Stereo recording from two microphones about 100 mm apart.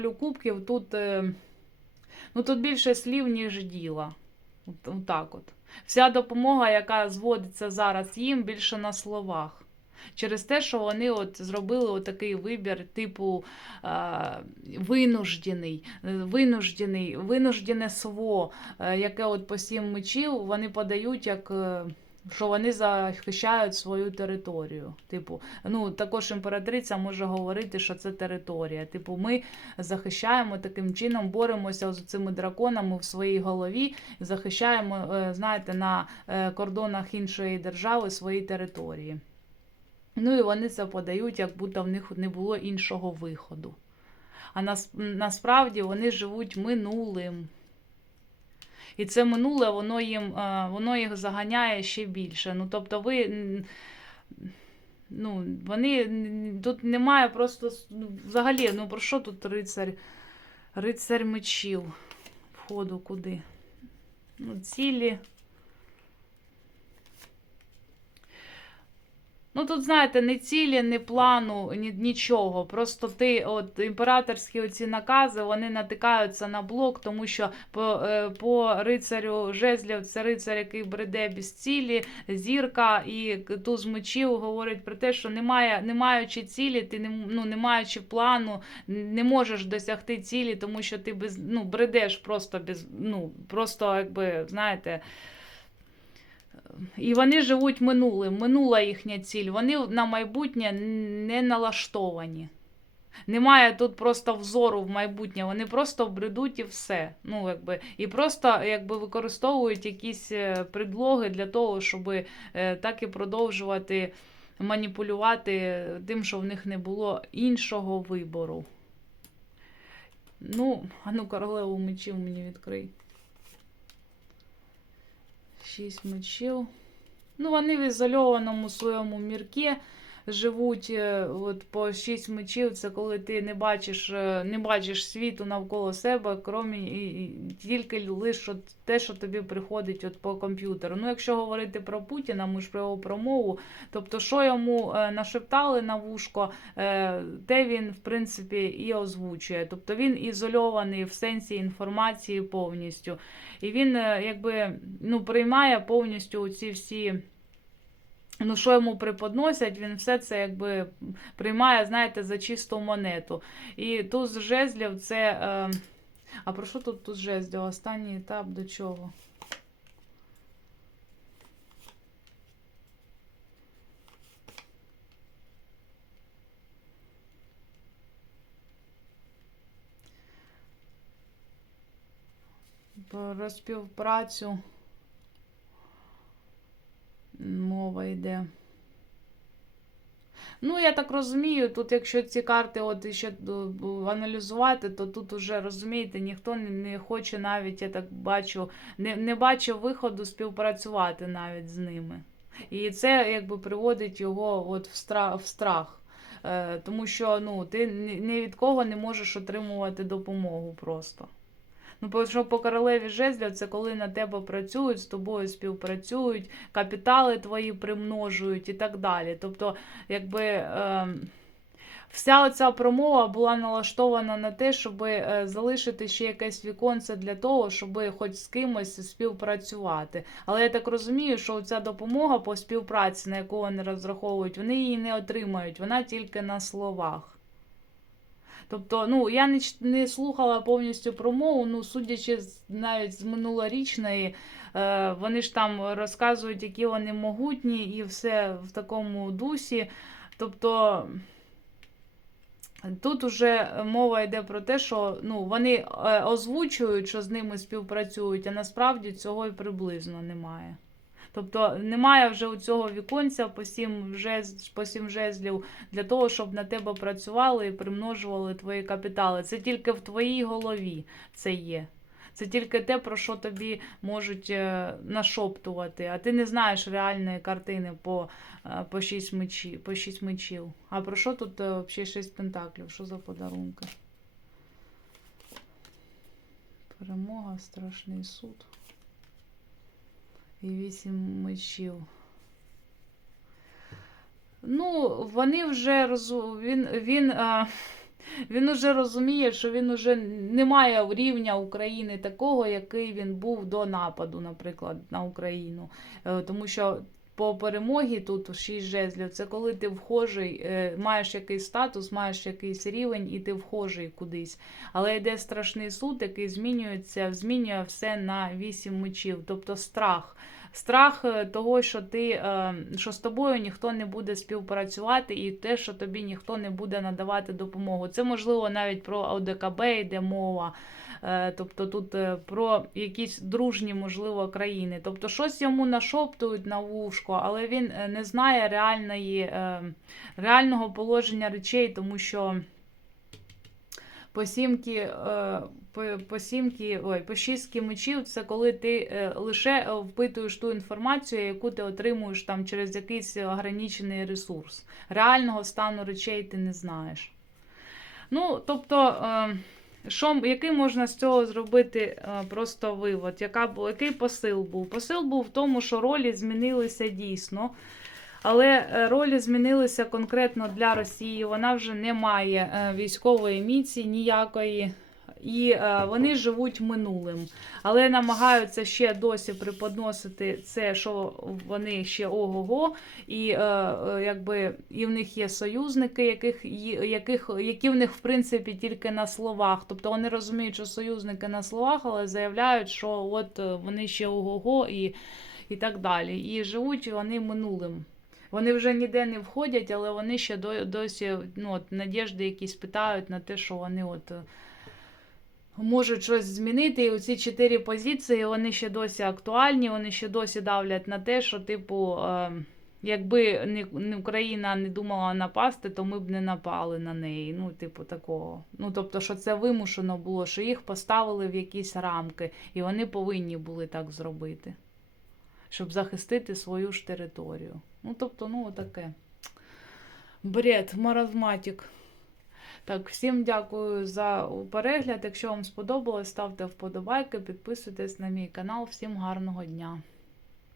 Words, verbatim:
Кубків тут, ну, тут більше слів, ніж діла. От, от так от. Вся допомога, яка зводиться зараз їм, більше на словах. Через те, що вони от зробили от такий вибір, типу е, винуждений, винуждений, винуждене СВО, е, яке от по сім мечів вони подають, як, е, що вони захищають свою територію. Типу, ну, також імператриця може говорити, що це територія. Типу, ми захищаємо таким чином, боремося з цими драконами в своїй голові, захищаємо, е, знаєте, на е, кордонах іншої держави свої території. Ну і вони це подають, як будто в них не було іншого виходу. А нас, насправді вони живуть минулим. І це минуле, воно, їм, воно їх заганяє ще більше. Ну, тобто ви, ну, вони, тут немає просто, взагалі, ну про що тут рицарь, рицарь мечів? Входу куди? Ну, цілі. Ну, тут, знаєте, ні цілі, ні плану, ні, нічого. Просто ти, от, імператорські оці накази, вони натикаються на блок, тому що по, по рицарю жезлів, це рицар, який бреде без цілі, зірка і туз мечів говорить про те, що немає, не маючи цілі, ти не, ну, не маючи плану, не можеш досягти цілі, тому що ти без, ну, бредеш просто без, ну, просто, якби, знаєте, і вони живуть минулим, минула їхня ціль. Вони на майбутнє не налаштовані. Немає тут просто взору в майбутнє, вони просто бредуть і все. Ну, якби, і просто якби, використовують якісь предлоги для того, щоб е, так і продовжувати маніпулювати тим, що в них не було іншого вибору. Ну, а ну, королеву мечів мені відкрий. Шість мечів. Ну, вони в ізольованому своєму міркі живуть. От по шість мечів, це коли ти не бачиш, не бачиш світу навколо себе, крім і, і тільки лише те, що тобі приходить от по комп'ютеру. Ну, якщо говорити про Путіна, ми ж про його промову, тобто, що йому нашептали на вушко, те він, в принципі, і озвучує. Тобто, він ізольований в сенсі інформації повністю. І він, якби, ну, приймає повністю ці всі, ну, що йому преподносять, він все це, якби, приймає, знаєте, за чисту монету. І туз жезлів це, е... а про що тут туз жезлів? Останній етап до чого? Про співпрацю мова йде. Ну, я так розумію, тут якщо ці карти от ще аналізувати, то тут уже, розумієте, ніхто не хоче навіть, я так бачу, не, не бачив виходу співпрацювати навіть з ними. І це, якби, приводить його от в страх. В страх. Е, тому що, ну, ти ні від кого не можеш отримувати допомогу просто. Ну, що по королеві жезлів, це коли на тебе працюють, з тобою співпрацюють, капітали твої примножують і так далі. Тобто, якби, е, вся оця промова була налаштована на те, щоб е, залишити ще якесь віконце для того, щоб хоч з кимось співпрацювати. Але я так розумію, що ця допомога по співпраці, на яку вони розраховують, вони її не отримають, вона тільки на словах. Тобто, ну, я не, не слухала повністю промову, ну, судячи навіть з минулорічної, е, вони ж там розказують, які вони могутні і все в такому дусі. Тобто, тут уже мова йде про те, що ну, вони озвучують, що з ними співпрацюють, а насправді цього і приблизно немає. Тобто немає вже у цього віконця по сім, жезл, по сім жезлів для того, щоб на тебе працювали і примножували твої капітали. Це тільки в твоїй голові це є. Це тільки те, про що тобі можуть нашоптувати. А ти не знаєш реальної картини по, по, шість, мечів, по шість мечів. А про що тут взагалі шість пентаклів? Що за подарунки? Перемога, страшний суд. І вісім мечів. Ну, вони вже розу... він, він, а... він уже розуміє, що він уже не має рівня України такого, який він був до нападу, наприклад, на Україну. Тому що по перемогі тут шість жезлів, це коли ти вхожий, маєш якийсь статус, маєш якийсь рівень і ти вхожий кудись. Але йде страшний суд, який змінюється, змінює все на вісім мечів, тобто страх. Страх того, що, ти, що з тобою ніхто не буде співпрацювати і те, що тобі ніхто не буде надавати допомогу. Це, можливо, навіть про ОДКБ йде мова. Тобто тут про якісь дружні, можливо, країни. Тобто щось йому нашоптують на вушко, але він не знає реальної, реального положення речей, тому що по сімки, по, по сімки, ой, по шістки мечів, це коли ти лише впитуєш ту інформацію, яку ти отримуєш там через якийсь ограничений ресурс. Реального стану речей ти не знаєш. Ну, тобто, що, який можна з цього зробити просто вивод? Яка, який посил був? Посил був в тому, що ролі змінилися дійсно. Але ролі змінилися конкретно для Росії. Вона вже не має військової міці ніякої. І вони живуть минулим. Але намагаються ще досі преподносити це, що вони ще ого-го. І, якби, і в них є союзники, яких, яких, які в них, в принципі, тільки на словах. Тобто вони розуміють, що союзники на словах, але заявляють, що от вони ще ого-го і, і так далі. І живуть вони минулим. Вони вже ніде не входять, але вони ще досі, ну, от, надіжди якісь питають на те, що вони от можуть щось змінити. І оці чотири позиції, вони ще досі актуальні, вони ще досі давлять на те, що, типу, е, якби не, Україна не думала напасти, то ми б не напали на неї. Ну, типу, такого. Ну, тобто, що це вимушено було, що їх поставили в якісь рамки, і вони повинні були так зробити, щоб захистити свою ж територію. Ну, тобто, ну, отаке. Бред, маразматик. Так, всім дякую за перегляд. Якщо вам сподобалось, ставте вподобайки, підписуйтесь на мій канал. Всім гарного дня.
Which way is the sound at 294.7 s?
40° right (ahead or behind).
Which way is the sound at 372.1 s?
15° right (ahead or behind).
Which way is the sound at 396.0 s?
Centre (ahead or behind).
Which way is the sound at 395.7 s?
20° left (ahead or behind).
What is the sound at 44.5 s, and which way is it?
Speech, 20° right (ahead or behind).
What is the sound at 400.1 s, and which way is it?
Speech, 10° right (ahead or behind).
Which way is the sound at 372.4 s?
35° right (ahead or behind).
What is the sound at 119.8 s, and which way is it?
Speech, 15° right (ahead or behind).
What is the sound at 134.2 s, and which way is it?
Speech, centre (ahead or behind).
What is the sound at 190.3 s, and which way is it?
Speech, 45° right (ahead or behind).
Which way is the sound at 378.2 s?
10° right (ahead or behind).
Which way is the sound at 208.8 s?
30° right (ahead or behind).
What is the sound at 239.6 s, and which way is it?
Speech, 40° right (ahead or behind).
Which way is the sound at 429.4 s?
30° right (ahead or behind).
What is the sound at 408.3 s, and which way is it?
Speech, 5° left (ahead or behind).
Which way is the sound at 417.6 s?
20° right (ahead or behind).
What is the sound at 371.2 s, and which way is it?
Speech, 15° left (ahead or behind).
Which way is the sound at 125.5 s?
45° right (ahead or behind).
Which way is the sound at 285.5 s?
60° right (ahead or behind).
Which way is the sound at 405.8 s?
40° right (ahead or behind).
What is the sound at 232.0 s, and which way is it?
Speech, 30° right (ahead or behind).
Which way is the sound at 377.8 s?
25° right (ahead or behind).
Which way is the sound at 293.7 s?
35° right (ahead or behind).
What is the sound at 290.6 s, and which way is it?
Speech, 40° right (ahead or behind).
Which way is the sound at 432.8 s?
15° right (ahead or behind).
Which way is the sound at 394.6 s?
90° left.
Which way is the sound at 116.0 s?
Centre (ahead or behind).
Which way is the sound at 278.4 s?
20° right (ahead or behind).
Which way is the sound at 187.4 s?
45° right (ahead or behind).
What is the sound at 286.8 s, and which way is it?
Speech, 45° right (ahead or behind).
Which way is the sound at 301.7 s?
50° right (ahead or behind).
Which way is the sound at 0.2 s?
35° right (ahead or behind).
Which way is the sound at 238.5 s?
25° right (ahead or behind).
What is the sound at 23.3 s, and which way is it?
Speech, 40° right (ahead or behind).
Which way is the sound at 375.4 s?
40° right (ahead or behind).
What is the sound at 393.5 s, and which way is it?
Speech, 90° left.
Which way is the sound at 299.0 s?
45° right (ahead or behind).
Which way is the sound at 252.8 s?
30° right (ahead or behind).